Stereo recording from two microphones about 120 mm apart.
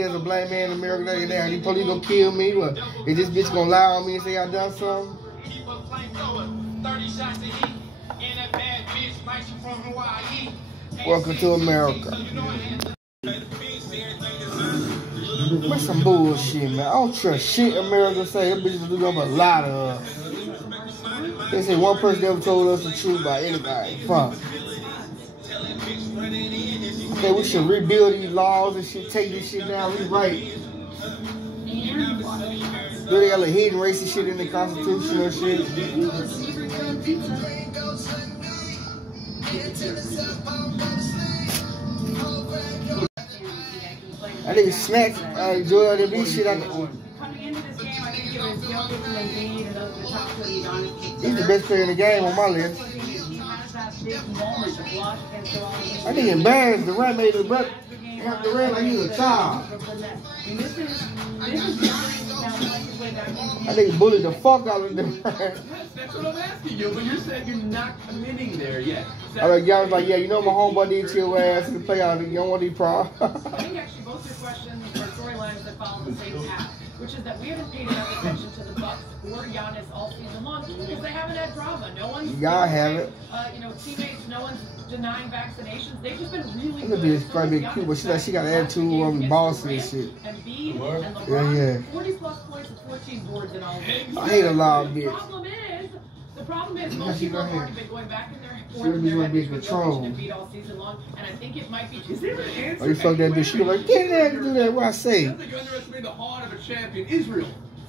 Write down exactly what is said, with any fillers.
As a black man in America, that now these police gonna kill me. What? Is this bitch gonna lie on me and say I done something? Welcome to America. That's some bullshit, man. I don't trust shit America say. Them bitches do nothing but lie to us. They say one person ever told us the truth about anything. Fuck. Okay, we should rebuild these laws and shit, take this shit down, rewrite. Do they got like hidden racist shit in the Constitution and shit? I think snacks, uh, Joel, there be shit out there. He's the best player in the game on my list. I think embarrassed the rat made the butt have the rat like he's a child. I think bullied the fuck out of them. That's what I'm asking you, but you're saying you're not committing there yet. I like y'all was like, yeah, you know my homeboy did your ass in the playoff. You don't want these problems. I think actually both your questions are storylines that follow the same path, which is that we haven't paid enough attention to the Bucks or Giannis all season long because they haven't had drama. No one's y'all have it. Uh, you know, teammates, no one's denying vaccinations. They've just been really good. This probably be cute, but she like she got an attitude on the boss and shit. And Embiid and LeBron, yeah, yeah. forty plus points and fourteen boards in all games. I hate a lot of bitch. The problem is, the problem is most people have already been going back in their boards. They're going to be control. Embiid all season long, and I think it might be just. Oh, you fuck that bitch. She was like, get in there and do that. What I say? I think you underestimate the heart of a champion, Israel.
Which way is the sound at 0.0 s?
25° left (ahead or behind).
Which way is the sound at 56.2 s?
20° left (ahead or behind).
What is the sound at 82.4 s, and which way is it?
Speech, 25° left (ahead or behind).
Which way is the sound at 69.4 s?
25° left (ahead or behind).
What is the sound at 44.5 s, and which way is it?
Speech, 20° left (ahead or behind).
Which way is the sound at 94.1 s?
25° left (ahead or behind).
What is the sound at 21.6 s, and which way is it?
Speech, 20° left (ahead or behind).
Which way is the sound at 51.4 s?
15° left (ahead or behind).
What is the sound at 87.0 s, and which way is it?
Speech, 25° left (ahead or behind).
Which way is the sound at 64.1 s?
30° left (ahead or behind).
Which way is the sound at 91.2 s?
25° left (ahead or behind).